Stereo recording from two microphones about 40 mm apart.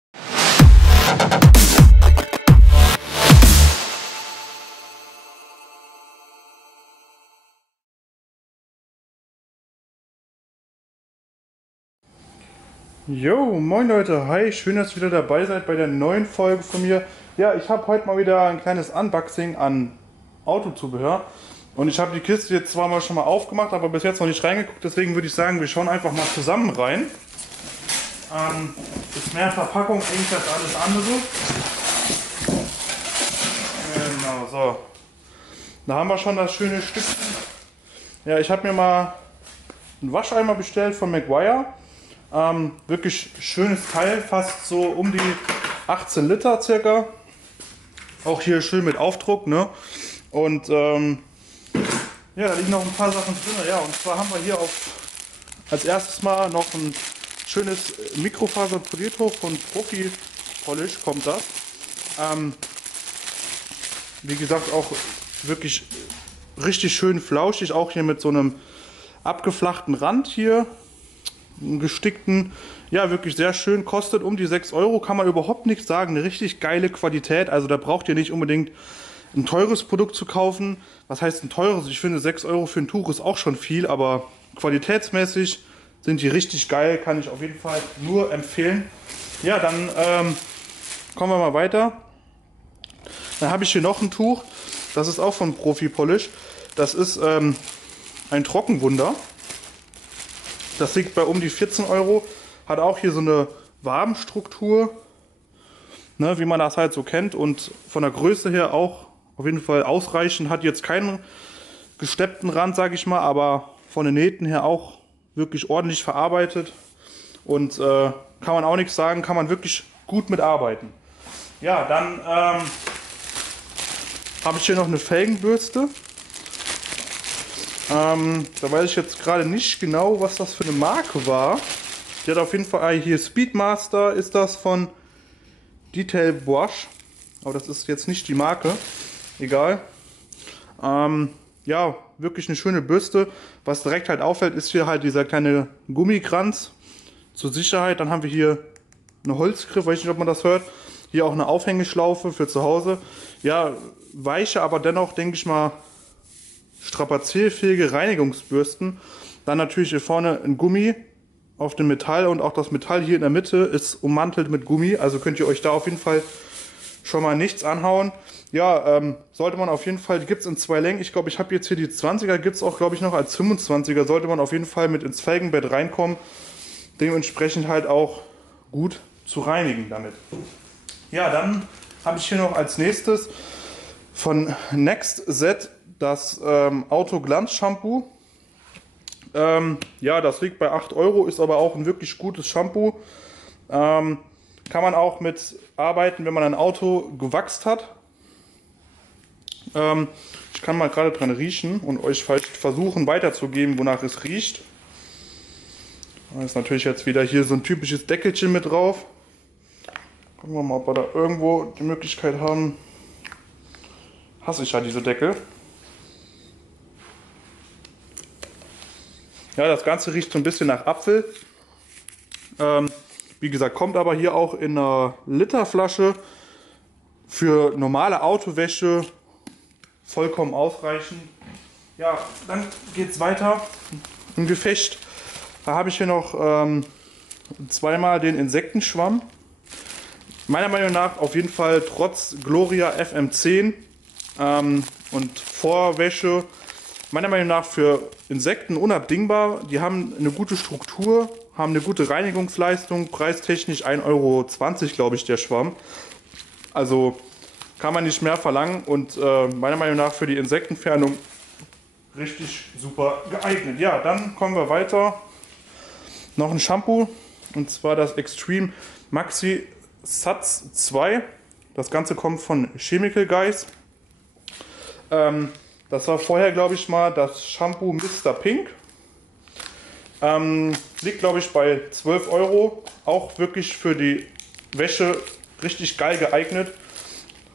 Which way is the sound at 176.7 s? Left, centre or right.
Right.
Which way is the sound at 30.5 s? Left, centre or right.
Centre.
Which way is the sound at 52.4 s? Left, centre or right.
Centre.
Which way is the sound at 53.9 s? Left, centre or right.
Centre.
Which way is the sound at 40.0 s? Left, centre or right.
Right.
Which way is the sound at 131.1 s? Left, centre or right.
Right.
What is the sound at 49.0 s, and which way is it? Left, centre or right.
Speech, right.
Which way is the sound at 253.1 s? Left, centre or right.
Right.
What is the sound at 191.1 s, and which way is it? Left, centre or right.
Speech, right.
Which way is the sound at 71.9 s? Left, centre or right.
Centre.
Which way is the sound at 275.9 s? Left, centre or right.
Right.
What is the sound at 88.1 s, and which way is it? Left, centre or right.
A man's voice, right.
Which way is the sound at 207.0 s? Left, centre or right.
Right.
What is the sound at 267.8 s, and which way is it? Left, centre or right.
Speech, centre.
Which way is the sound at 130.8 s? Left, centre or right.
Centre.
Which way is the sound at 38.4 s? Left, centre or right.
Right.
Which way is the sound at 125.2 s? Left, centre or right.
Centre.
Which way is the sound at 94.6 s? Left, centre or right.
Centre.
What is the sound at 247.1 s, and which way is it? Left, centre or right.
Speech, centre.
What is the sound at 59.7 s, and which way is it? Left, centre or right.
Speech, centre.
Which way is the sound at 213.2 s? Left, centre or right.
Right.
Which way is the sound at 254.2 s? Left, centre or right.
Right.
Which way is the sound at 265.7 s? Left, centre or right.
Right.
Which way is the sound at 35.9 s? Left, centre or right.
Right.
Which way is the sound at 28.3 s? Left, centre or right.
Centre.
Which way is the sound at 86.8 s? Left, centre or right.
Right.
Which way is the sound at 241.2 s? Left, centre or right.
Right.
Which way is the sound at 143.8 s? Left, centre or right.
Centre.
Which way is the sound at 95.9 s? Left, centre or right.
Centre.